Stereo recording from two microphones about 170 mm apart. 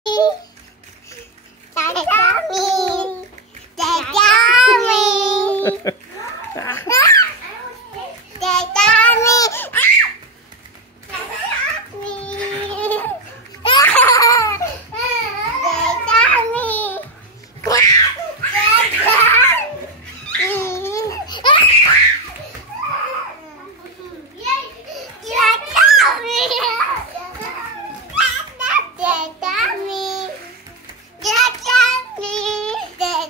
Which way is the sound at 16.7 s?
10° left (ahead or behind).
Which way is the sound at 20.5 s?
15° left (ahead or behind).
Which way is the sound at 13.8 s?
15° left (ahead or behind).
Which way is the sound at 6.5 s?
15° left (ahead or behind).